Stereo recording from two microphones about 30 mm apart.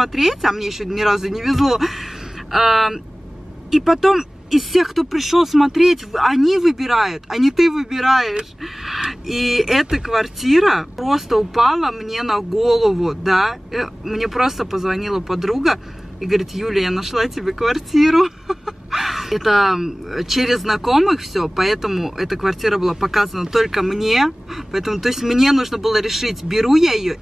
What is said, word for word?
смотреть, а мне еще ни разу не везло. И потом из всех, кто пришел смотреть, они выбирают, а не ты выбираешь. И эта квартира просто упала мне на голову, да. Мне просто позвонила подруга и говорит: Юля, я нашла тебе квартиру. Это через знакомых все, поэтому эта квартира была показана только мне. Поэтому, то есть мне нужно было решить, беру я ее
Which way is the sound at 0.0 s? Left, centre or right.
Centre.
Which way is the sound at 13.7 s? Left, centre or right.
Centre.